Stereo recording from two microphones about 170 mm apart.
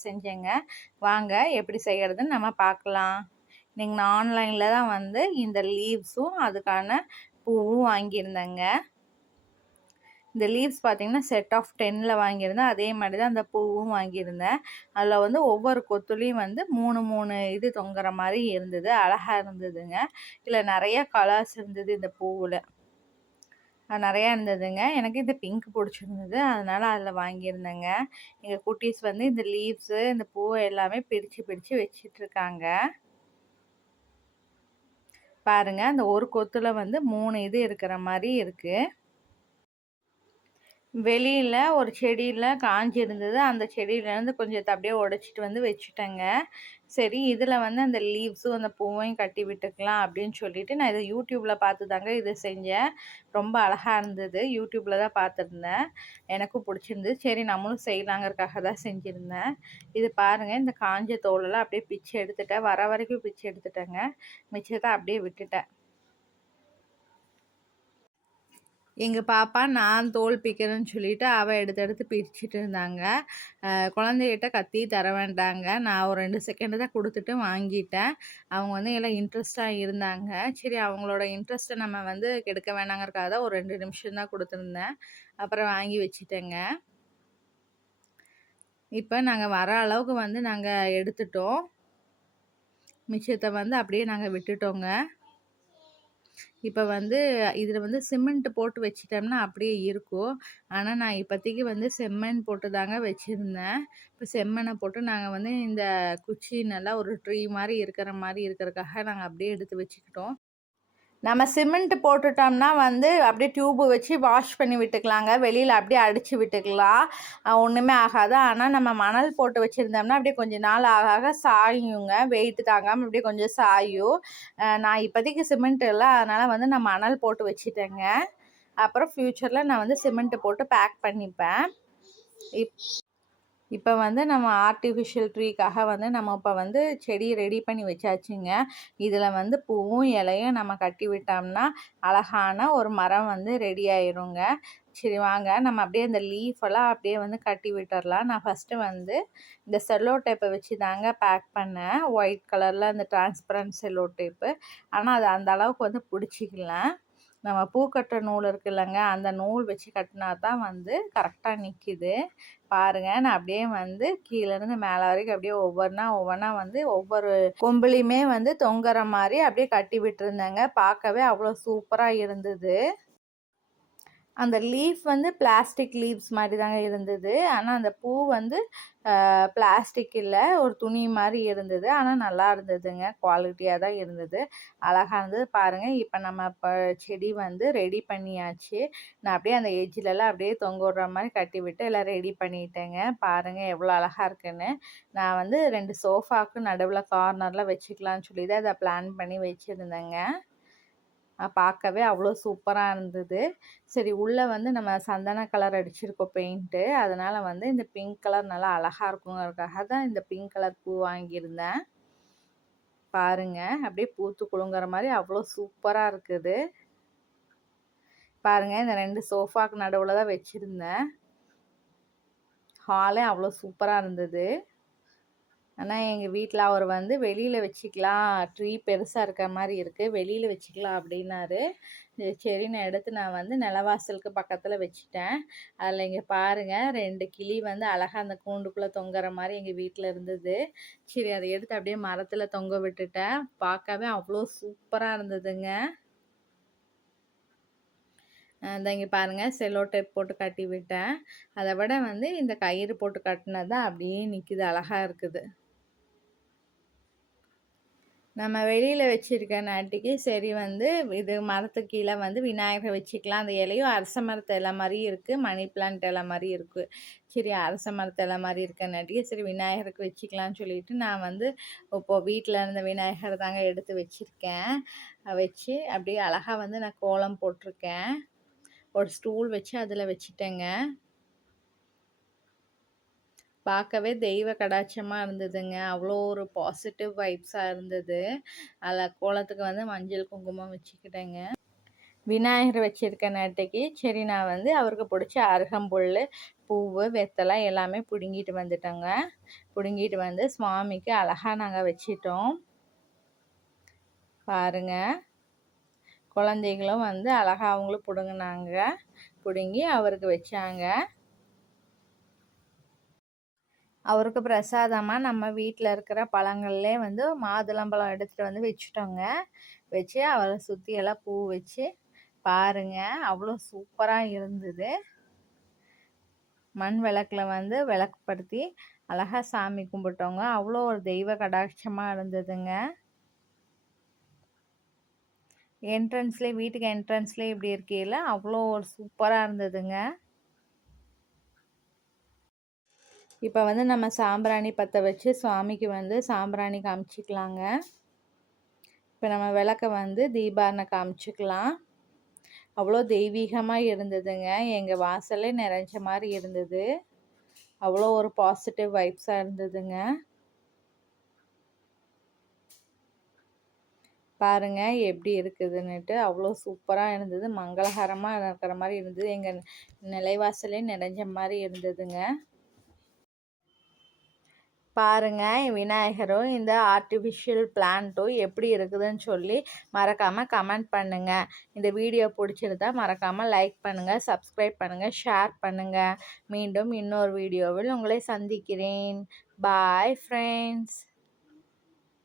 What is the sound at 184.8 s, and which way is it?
A woman's voice, 15° right (ahead or behind).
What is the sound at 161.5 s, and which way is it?
A woman's voice, 5° right (ahead or behind).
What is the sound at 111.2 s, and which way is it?
A woman's voice, 10° left (ahead or behind).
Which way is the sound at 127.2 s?
10° left (ahead or behind).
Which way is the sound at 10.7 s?
10° left (ahead or behind).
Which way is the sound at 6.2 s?
10° left (ahead or behind).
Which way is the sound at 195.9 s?
15° left (ahead or behind).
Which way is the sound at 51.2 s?
5° left (ahead or behind).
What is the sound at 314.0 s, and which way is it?
A woman's voice, 15° right (ahead or behind).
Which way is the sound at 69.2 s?
15° right (ahead or behind).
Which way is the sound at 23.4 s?
10° left (ahead or behind).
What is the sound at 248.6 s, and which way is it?
Speech, 5° right (ahead or behind).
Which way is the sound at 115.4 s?
5° left (ahead or behind).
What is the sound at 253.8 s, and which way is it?
A woman's voice, 15° right (ahead or behind).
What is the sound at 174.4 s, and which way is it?
A woman's voice, 10° right (ahead or behind).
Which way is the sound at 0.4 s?
15° left (ahead or behind).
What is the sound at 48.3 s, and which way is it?
Speech, 15° left (ahead or behind).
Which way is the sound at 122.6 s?
5° left (ahead or behind).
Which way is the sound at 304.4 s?
5° right (ahead or behind).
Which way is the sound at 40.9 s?
5° left (ahead or behind).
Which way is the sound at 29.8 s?
10° left (ahead or behind).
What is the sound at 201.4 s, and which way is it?
A woman's voice, 10° right (ahead or behind).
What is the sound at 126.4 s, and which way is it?
Speech, 5° left (ahead or behind).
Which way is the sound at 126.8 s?
10° right (ahead or behind).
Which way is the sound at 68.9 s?
15° right (ahead or behind).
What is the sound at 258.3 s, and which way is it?
A woman's voice, 15° right (ahead or behind).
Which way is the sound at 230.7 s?
20° right (ahead or behind).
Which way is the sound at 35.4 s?
5° right (ahead or behind).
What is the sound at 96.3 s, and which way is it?
Speech, 10° right (ahead or behind).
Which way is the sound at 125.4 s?
10° right (ahead or behind).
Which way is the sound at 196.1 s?
10° right (ahead or behind).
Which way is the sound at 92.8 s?
10° right (ahead or behind).